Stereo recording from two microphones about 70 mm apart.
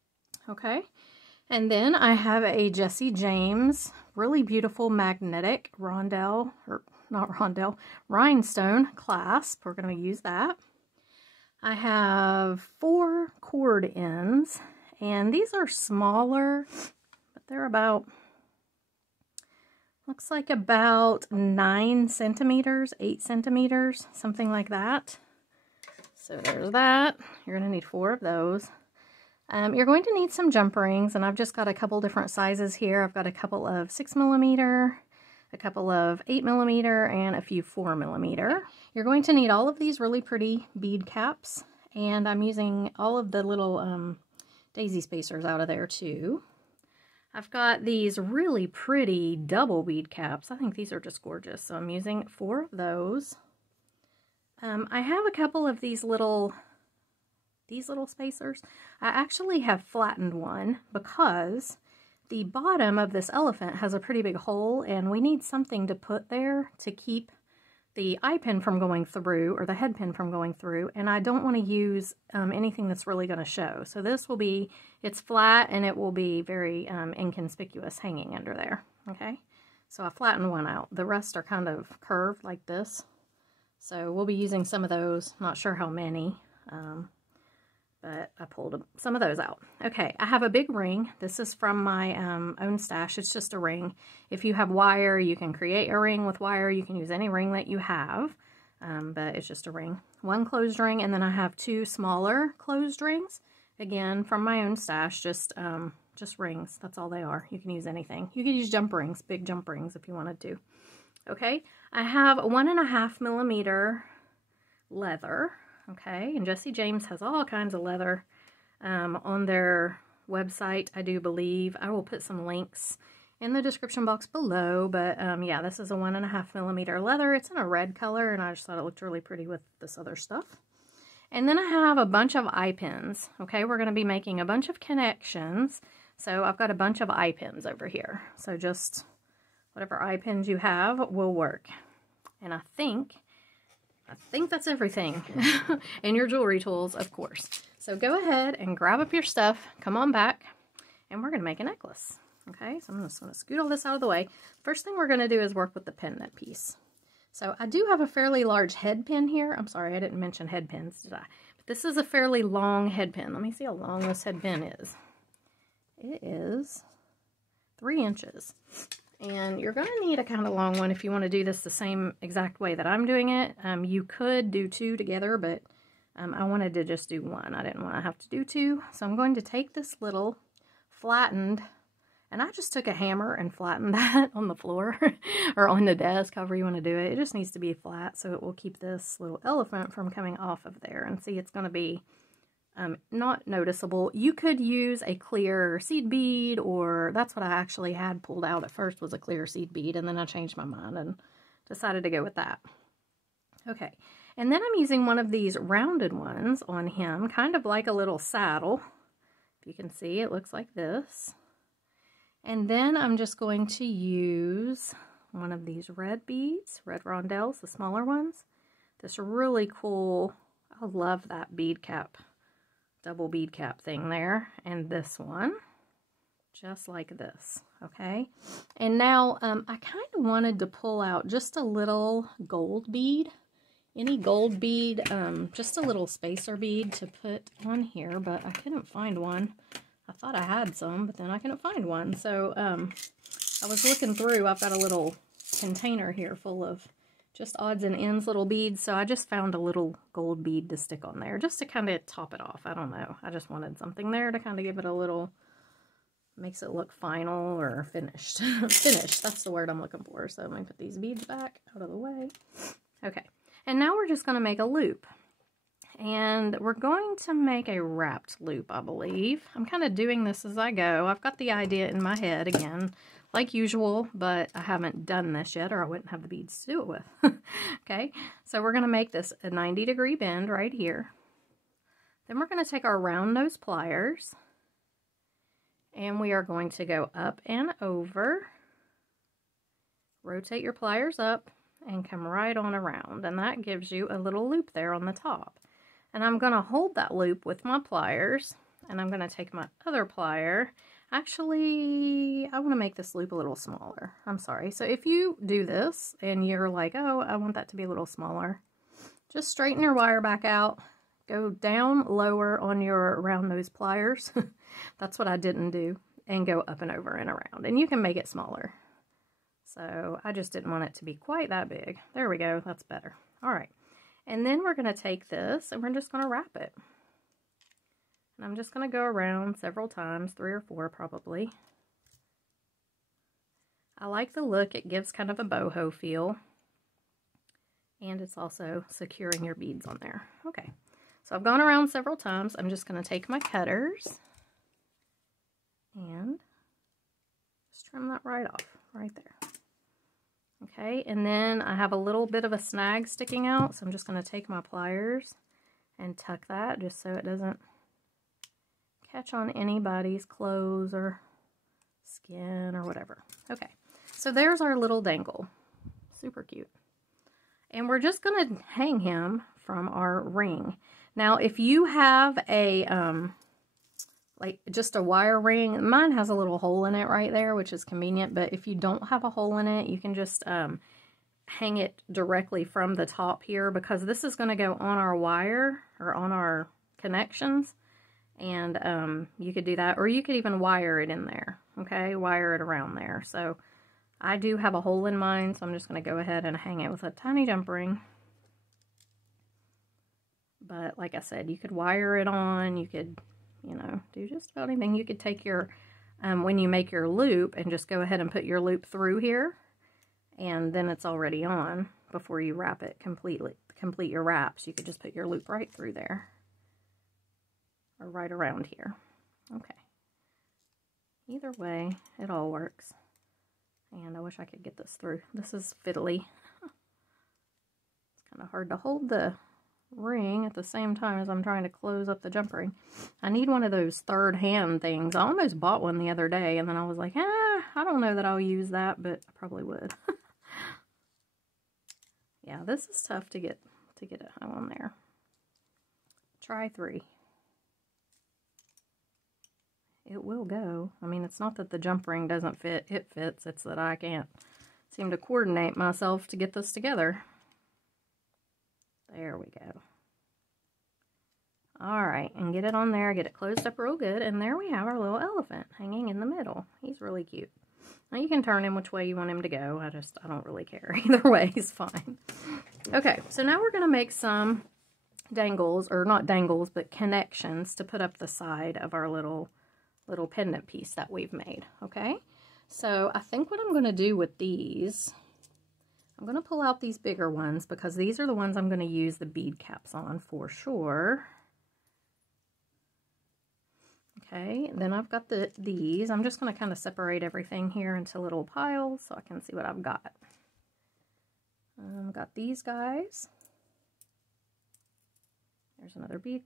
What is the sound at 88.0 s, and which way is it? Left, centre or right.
Speech, right.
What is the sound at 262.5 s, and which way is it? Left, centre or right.
A woman's voice, right.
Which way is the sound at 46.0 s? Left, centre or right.
Right.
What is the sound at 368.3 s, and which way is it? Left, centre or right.
Speech, right.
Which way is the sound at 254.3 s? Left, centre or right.
Right.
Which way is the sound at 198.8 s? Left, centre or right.
Right.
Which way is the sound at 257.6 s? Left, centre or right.
Right.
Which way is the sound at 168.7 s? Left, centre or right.
Left.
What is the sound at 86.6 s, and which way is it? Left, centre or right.
A woman's voice, right.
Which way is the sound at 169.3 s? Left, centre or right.
Left.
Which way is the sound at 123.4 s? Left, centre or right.
Right.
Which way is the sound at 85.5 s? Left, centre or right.
Right.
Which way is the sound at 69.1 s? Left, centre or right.
Right.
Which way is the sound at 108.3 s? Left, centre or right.
Right.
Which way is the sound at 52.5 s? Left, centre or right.
Right.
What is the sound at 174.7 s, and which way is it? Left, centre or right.
Speech, right.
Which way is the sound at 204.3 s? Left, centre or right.
Right.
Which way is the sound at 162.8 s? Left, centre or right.
Centre.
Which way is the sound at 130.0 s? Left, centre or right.
Right.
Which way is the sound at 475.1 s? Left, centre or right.
Right.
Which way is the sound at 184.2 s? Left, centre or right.
Right.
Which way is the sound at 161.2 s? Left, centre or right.
Right.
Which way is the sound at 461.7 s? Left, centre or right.
Right.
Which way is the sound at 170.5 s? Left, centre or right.
Centre.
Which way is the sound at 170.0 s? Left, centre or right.
Left.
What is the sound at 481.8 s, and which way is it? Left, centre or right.
Speech, right.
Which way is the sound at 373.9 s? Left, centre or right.
Right.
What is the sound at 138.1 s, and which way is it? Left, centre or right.
A woman's voice, right.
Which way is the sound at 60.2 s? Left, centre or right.
Right.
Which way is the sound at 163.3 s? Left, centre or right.
Left.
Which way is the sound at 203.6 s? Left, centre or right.
Right.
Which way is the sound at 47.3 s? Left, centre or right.
Centre.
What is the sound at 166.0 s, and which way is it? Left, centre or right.
Speech, right.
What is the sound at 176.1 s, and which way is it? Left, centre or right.
Speech, right.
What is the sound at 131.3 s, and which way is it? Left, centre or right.
Speech, right.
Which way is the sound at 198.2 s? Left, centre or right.
Right.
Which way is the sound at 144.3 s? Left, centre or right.
Right.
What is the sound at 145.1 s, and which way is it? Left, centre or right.
Speech, centre.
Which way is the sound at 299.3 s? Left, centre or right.
Right.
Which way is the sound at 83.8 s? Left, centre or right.
Right.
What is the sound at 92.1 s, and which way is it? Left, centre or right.
A woman's voice, right.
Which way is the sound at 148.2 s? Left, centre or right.
Right.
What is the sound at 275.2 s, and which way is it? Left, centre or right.
Speech, right.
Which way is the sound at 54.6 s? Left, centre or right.
Right.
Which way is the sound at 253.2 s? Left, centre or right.
Right.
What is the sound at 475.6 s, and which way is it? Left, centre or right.
Speech, right.